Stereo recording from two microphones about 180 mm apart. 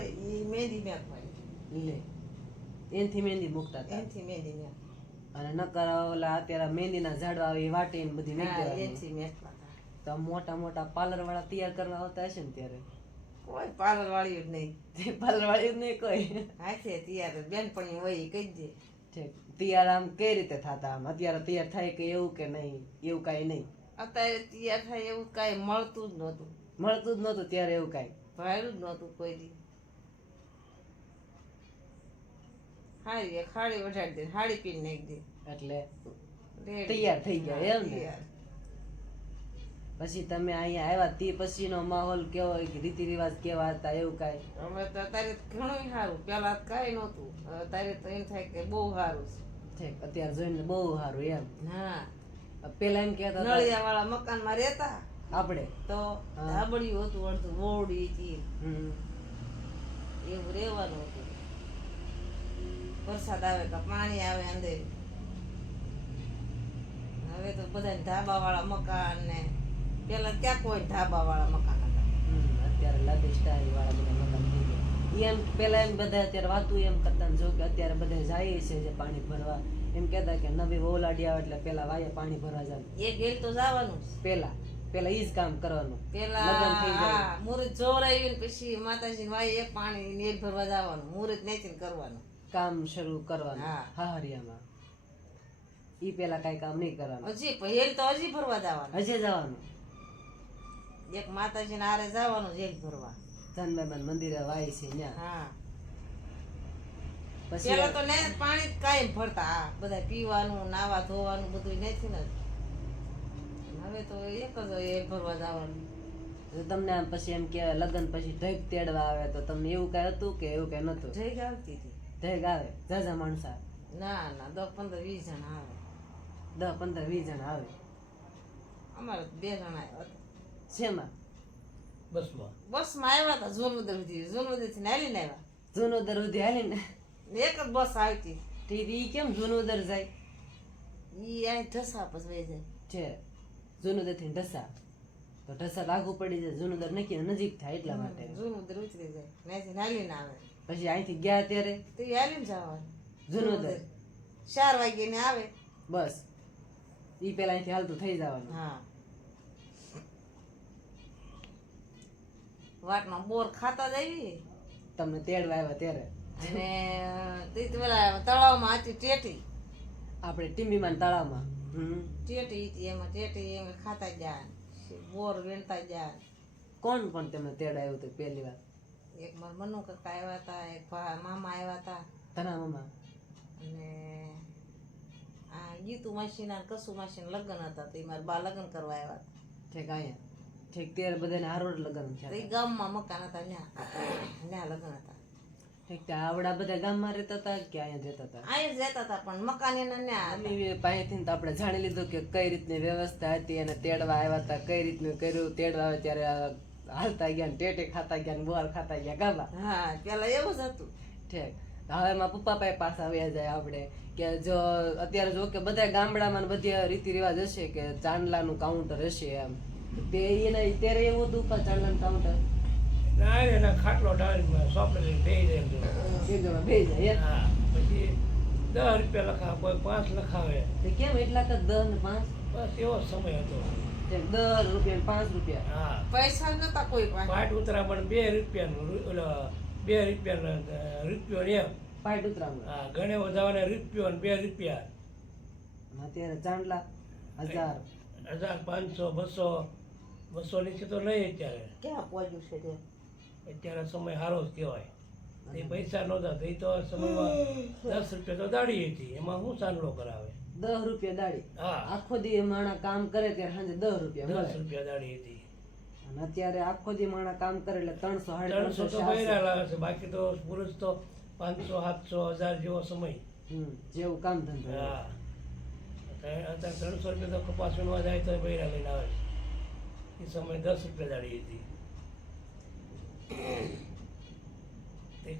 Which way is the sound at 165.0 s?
15° left (ahead or behind).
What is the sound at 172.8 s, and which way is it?
A woman's voice, 10° right (ahead or behind).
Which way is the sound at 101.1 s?
15° right (ahead or behind).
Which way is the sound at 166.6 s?
5° right (ahead or behind).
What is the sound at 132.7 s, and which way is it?
Speech, 15° right (ahead or behind).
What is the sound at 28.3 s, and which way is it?
Speech, 10° right (ahead or behind).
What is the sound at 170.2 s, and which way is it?
Speech, 15° left (ahead or behind).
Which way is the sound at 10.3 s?
15° left (ahead or behind).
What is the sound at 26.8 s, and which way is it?
Speech, 15° left (ahead or behind).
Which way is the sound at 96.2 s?
15° left (ahead or behind).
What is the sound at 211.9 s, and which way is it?
A woman's voice, 15° left (ahead or behind).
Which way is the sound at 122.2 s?
15° left (ahead or behind).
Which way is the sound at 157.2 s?
15° left (ahead or behind).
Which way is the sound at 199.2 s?
15° right (ahead or behind).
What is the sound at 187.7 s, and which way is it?
A woman's voice, 15° right (ahead or behind).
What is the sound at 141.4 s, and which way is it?
Speech, 10° right (ahead or behind).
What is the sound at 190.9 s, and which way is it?
A woman's voice, 15° left (ahead or behind).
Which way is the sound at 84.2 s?
15° left (ahead or behind).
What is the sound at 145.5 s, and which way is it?
Speech, 15° left (ahead or behind).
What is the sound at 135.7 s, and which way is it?
A man's voice, 10° left (ahead or behind).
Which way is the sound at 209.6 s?
15° right (ahead or behind).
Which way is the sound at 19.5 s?
15° left (ahead or behind).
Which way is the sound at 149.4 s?
10° right (ahead or behind).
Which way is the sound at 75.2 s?
15° left (ahead or behind).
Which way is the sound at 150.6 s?
15° left (ahead or behind).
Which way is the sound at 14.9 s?
15° left (ahead or behind).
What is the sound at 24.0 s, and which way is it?
Speech, 5° right (ahead or behind).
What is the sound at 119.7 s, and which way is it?
A man's voice, 15° left (ahead or behind).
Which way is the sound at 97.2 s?
10° right (ahead or behind).